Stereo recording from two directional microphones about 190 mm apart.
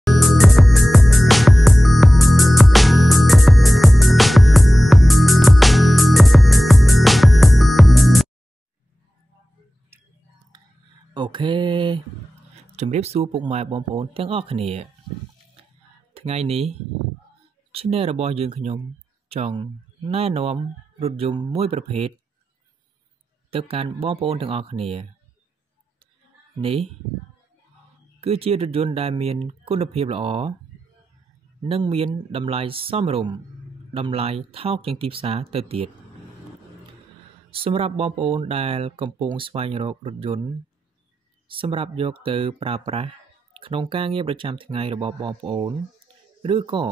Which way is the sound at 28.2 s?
30° right (ahead or behind).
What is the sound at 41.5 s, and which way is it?
Speech, 25° right (ahead or behind).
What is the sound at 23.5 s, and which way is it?
Speech, 30° right (ahead or behind).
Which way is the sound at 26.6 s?
30° right (ahead or behind).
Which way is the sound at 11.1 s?
25° right (ahead or behind).